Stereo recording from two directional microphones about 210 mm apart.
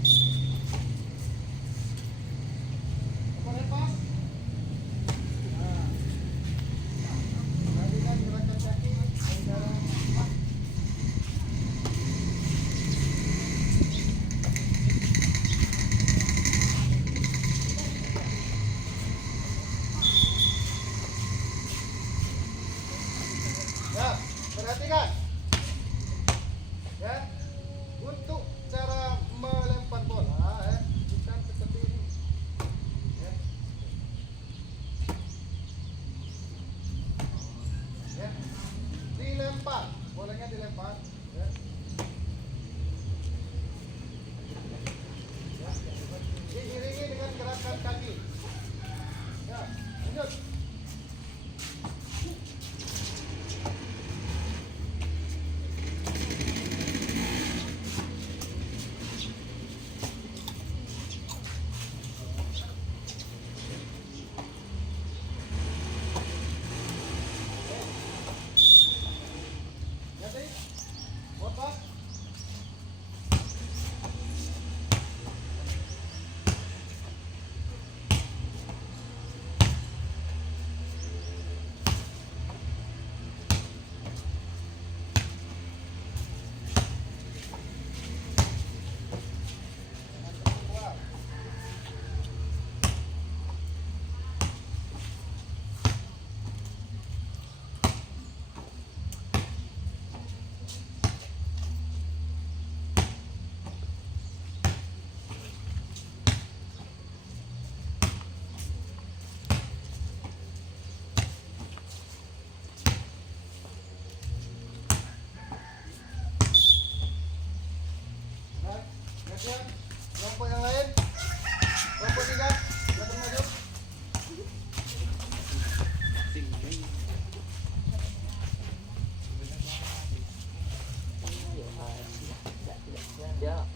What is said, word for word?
Perhatikan ya, untuk cara melempar bola ya, bukan seperti ini ya. Ya, dilempar, bolanya dilempar ya. Ya, diiringi dengan gerakan kaki ya, lanjut. Kelompok yang lain, kelompok tiga, datang maju. Ya.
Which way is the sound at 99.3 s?
10° right (ahead or behind).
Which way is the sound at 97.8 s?
10° right (ahead or behind).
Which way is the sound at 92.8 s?
10° right (ahead or behind).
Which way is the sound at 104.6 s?
10° right (ahead or behind).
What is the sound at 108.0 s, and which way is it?
Finger snapping, 10° right (ahead or behind).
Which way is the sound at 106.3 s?
20° right (ahead or behind).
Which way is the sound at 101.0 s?
20° right (ahead or behind).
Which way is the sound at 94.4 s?
10° right (ahead or behind).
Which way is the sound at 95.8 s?
20° right (ahead or behind).